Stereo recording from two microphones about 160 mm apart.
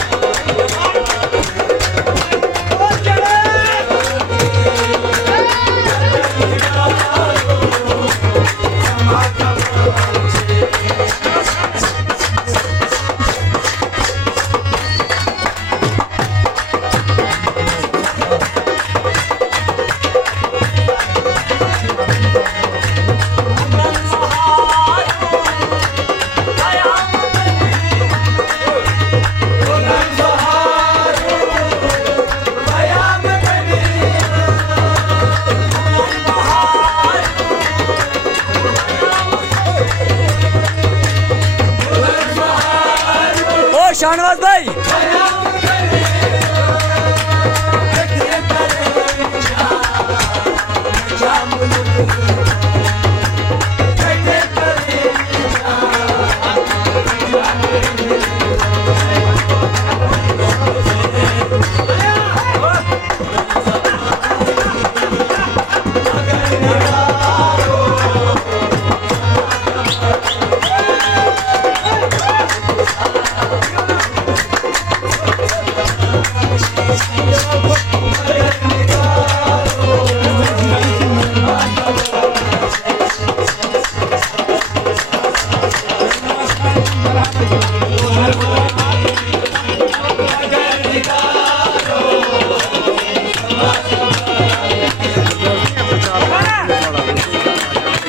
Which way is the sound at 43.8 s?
15° right (ahead or behind).